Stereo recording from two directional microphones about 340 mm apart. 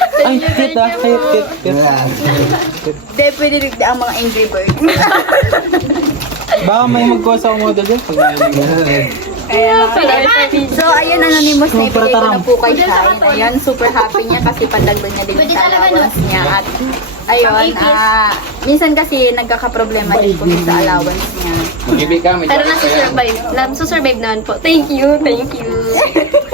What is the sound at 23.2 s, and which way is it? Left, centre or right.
A woman's voice, centre.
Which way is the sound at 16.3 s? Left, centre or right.
Centre.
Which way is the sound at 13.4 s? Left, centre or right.
Centre.